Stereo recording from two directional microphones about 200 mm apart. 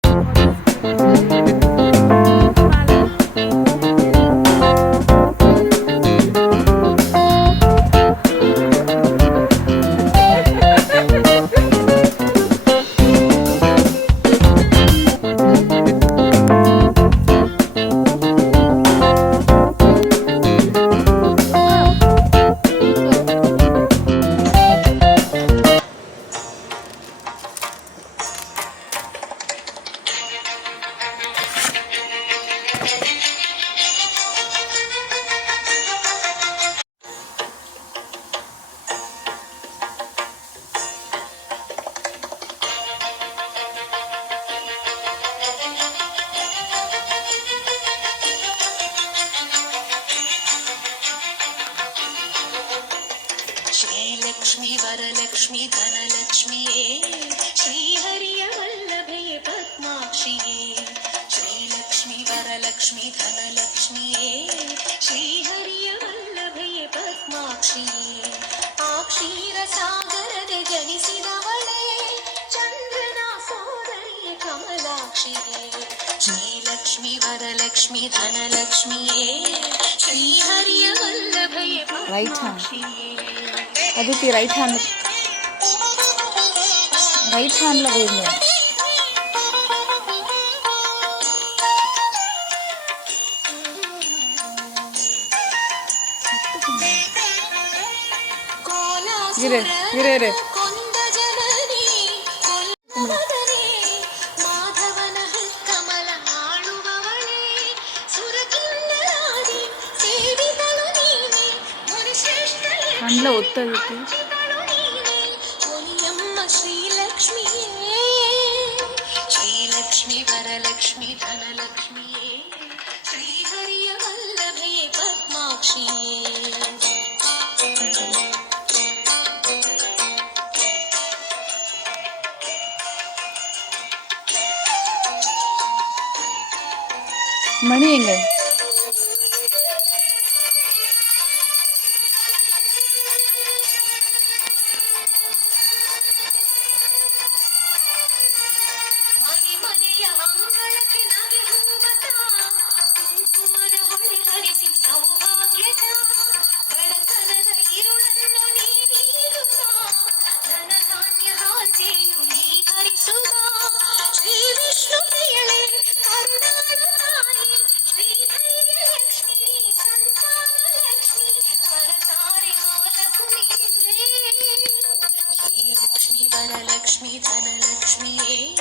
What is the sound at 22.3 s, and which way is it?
Music, centre (ahead or behind).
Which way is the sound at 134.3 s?
20° right (ahead or behind).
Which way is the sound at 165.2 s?
15° right (ahead or behind).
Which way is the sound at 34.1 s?
15° left (ahead or behind).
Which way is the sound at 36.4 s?
Centre (ahead or behind).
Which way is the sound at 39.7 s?
15° right (ahead or behind).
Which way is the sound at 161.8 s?
10° right (ahead or behind).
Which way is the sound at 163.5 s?
Centre (ahead or behind).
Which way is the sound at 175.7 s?
25° right (ahead or behind).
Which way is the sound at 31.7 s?
40° left (ahead or behind).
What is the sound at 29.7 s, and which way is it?
Music, 5° right (ahead or behind).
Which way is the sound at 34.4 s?
Centre (ahead or behind).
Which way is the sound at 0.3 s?
Centre (ahead or behind).